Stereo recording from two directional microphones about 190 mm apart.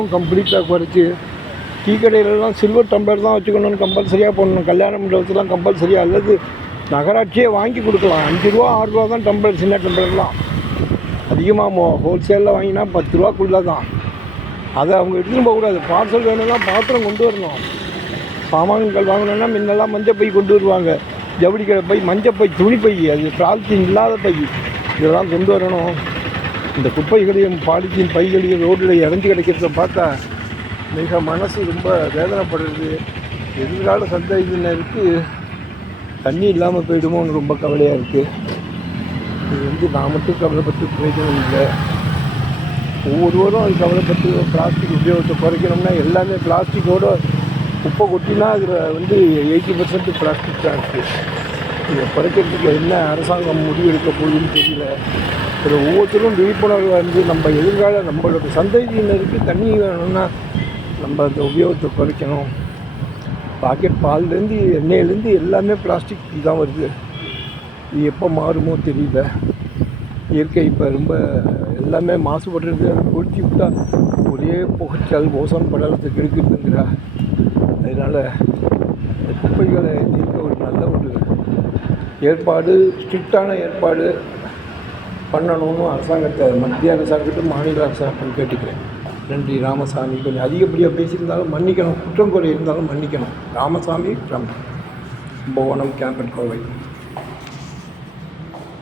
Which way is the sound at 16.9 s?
20° left (ahead or behind).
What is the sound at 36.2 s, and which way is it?
Speech, 5° left (ahead or behind).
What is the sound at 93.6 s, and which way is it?
A man's voice, 15° left (ahead or behind).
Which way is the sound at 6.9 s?
35° left (ahead or behind).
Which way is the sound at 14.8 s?
35° left (ahead or behind).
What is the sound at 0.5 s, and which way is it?
Speech, 30° left (ahead or behind).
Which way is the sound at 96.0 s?
10° left (ahead or behind).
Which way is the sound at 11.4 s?
30° left (ahead or behind).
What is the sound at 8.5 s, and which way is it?
Speech, 25° left (ahead or behind).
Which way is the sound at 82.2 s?
10° left (ahead or behind).